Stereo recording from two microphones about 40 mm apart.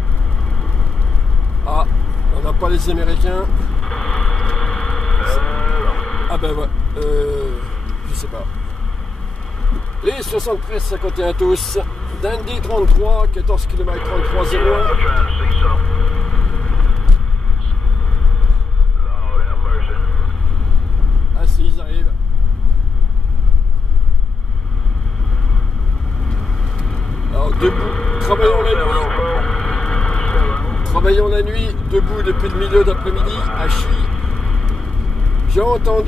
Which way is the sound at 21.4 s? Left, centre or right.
Centre.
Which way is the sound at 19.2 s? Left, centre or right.
Centre.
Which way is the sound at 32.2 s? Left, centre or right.
Centre.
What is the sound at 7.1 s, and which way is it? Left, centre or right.
Speech, centre.